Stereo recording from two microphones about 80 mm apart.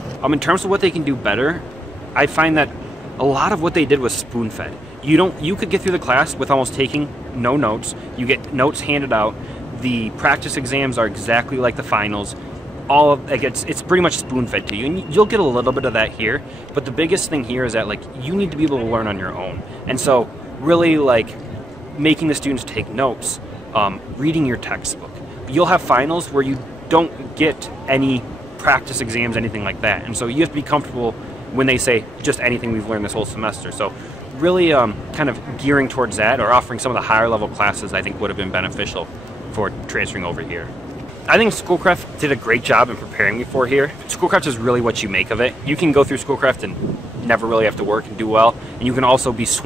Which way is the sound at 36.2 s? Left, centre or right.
Right.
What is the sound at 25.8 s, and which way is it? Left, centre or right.
Speech, right.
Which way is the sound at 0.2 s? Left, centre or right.
Centre.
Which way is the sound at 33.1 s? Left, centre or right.
Centre.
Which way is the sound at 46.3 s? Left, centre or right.
Centre.